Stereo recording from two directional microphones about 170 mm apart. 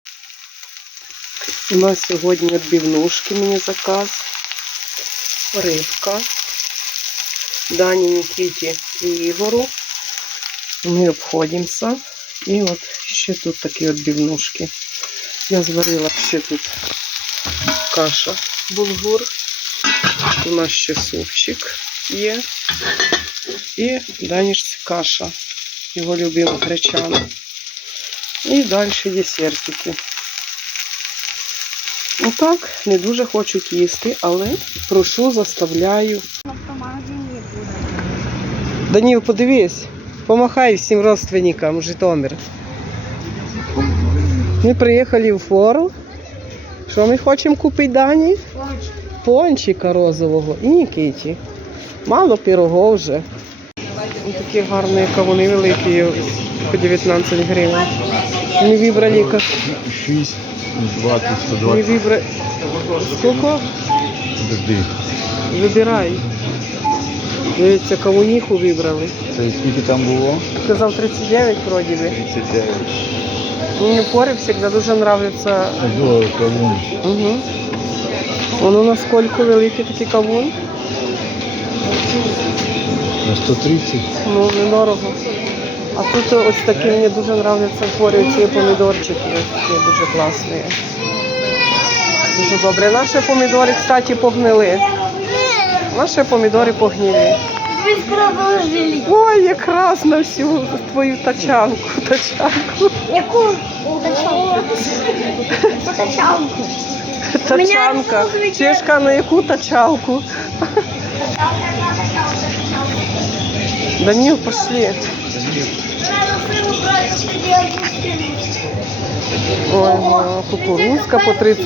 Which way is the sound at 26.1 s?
10° right (ahead or behind).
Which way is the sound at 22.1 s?
Centre (ahead or behind).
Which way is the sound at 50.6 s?
15° right (ahead or behind).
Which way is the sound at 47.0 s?
25° right (ahead or behind).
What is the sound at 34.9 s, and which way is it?
Speech, 35° right (ahead or behind).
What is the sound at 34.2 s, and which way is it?
Frying, 20° right (ahead or behind).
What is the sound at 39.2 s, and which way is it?
Stir, 15° right (ahead or behind).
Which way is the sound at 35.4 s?
25° right (ahead or behind).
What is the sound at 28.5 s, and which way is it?
Speech, 5° right (ahead or behind).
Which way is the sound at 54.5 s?
5° left (ahead or behind).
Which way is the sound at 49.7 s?
55° right (ahead or behind).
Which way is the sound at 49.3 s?
40° right (ahead or behind).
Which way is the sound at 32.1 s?
5° left (ahead or behind).